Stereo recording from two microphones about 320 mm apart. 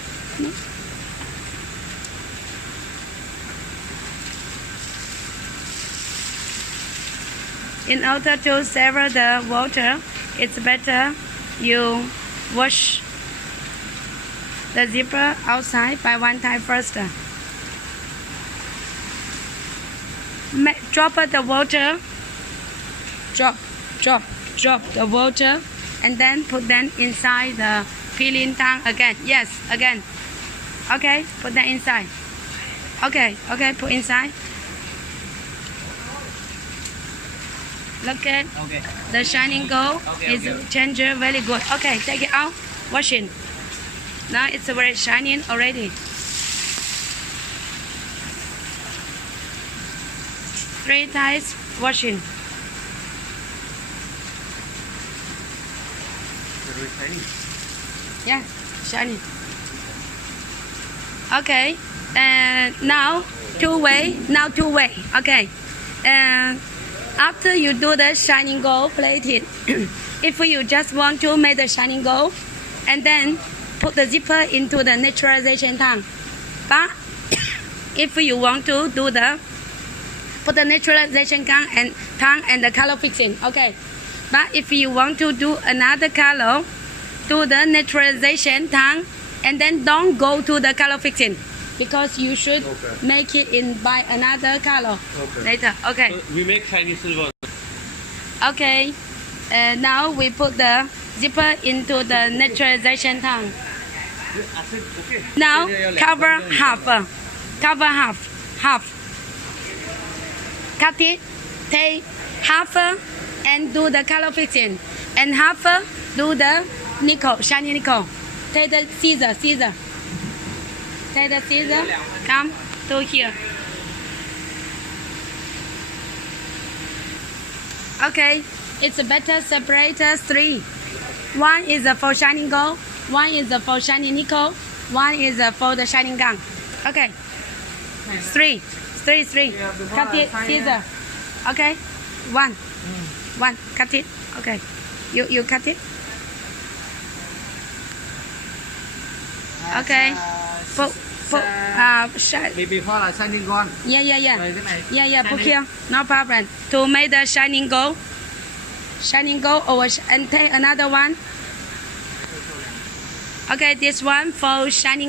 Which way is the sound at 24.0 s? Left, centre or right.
Centre.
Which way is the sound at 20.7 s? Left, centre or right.
Centre.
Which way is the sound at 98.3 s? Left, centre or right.
Centre.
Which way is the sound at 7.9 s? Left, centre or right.
Centre.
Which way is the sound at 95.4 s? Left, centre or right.
Centre.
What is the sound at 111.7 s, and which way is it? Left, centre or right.
Speech, centre.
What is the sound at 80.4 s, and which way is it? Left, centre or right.
A woman's voice, centre.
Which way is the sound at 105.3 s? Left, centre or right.
Centre.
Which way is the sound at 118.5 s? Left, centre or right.
Centre.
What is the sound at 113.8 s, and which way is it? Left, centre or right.
Speech, right.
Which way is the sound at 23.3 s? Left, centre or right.
Centre.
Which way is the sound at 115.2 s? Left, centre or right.
Centre.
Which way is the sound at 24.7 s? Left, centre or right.
Left.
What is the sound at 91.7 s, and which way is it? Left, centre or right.
A woman's voice, centre.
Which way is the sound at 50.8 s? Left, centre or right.
Centre.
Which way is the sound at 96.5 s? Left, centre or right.
Centre.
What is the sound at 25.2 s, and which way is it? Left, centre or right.
Speech, centre.